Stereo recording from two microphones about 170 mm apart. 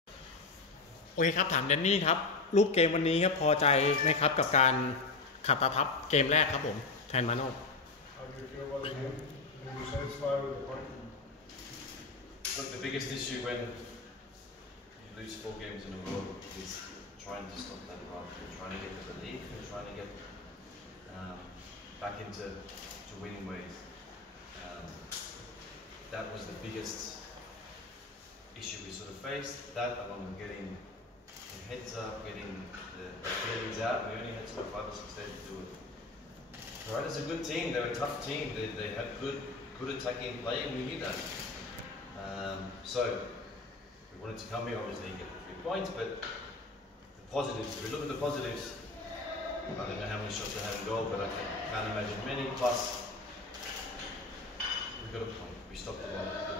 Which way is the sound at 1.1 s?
50° left (ahead or behind).